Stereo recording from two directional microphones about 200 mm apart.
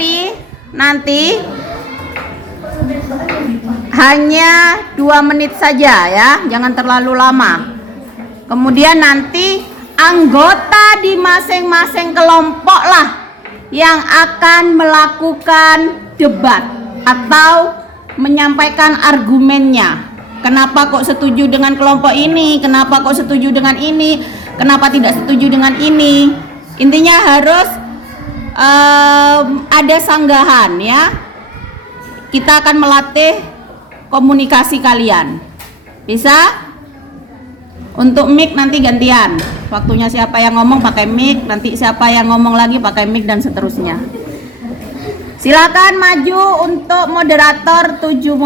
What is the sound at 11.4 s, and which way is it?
A woman's voice, 10° right (ahead or behind).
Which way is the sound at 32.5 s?
25° right (ahead or behind).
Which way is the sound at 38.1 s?
30° right (ahead or behind).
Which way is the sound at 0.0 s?
10° left (ahead or behind).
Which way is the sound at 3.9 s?
10° right (ahead or behind).